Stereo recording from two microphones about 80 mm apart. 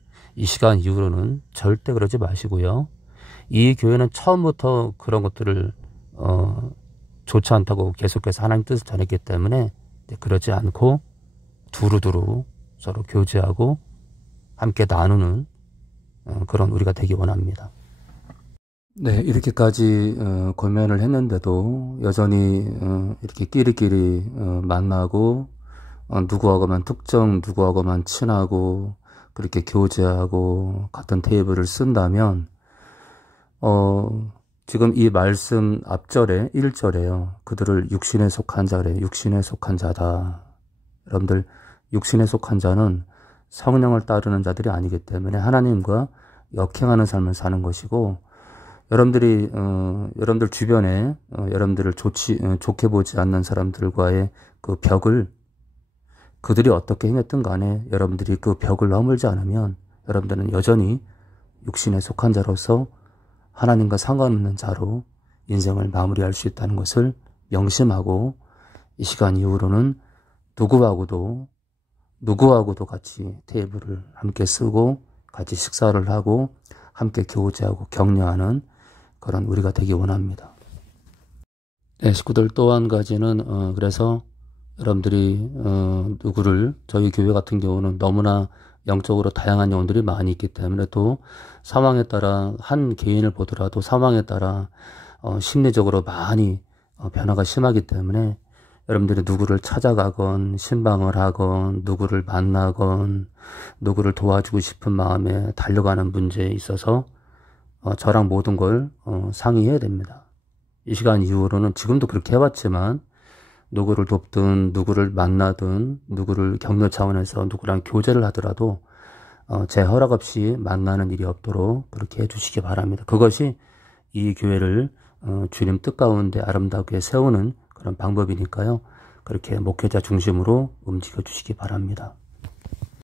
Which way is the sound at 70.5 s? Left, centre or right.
Left.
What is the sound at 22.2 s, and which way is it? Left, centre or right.
Speech, left.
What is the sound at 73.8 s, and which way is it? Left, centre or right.
Speech, left.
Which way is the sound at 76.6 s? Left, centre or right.
Left.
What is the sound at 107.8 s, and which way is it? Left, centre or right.
Speech, left.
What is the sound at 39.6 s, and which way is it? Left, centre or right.
Speech, left.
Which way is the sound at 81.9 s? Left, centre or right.
Left.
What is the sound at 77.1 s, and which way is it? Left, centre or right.
Speech, left.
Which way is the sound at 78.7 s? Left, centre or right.
Left.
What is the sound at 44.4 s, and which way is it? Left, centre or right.
Speech, left.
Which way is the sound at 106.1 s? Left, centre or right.
Centre.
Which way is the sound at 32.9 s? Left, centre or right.
Left.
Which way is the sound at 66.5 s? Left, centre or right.
Left.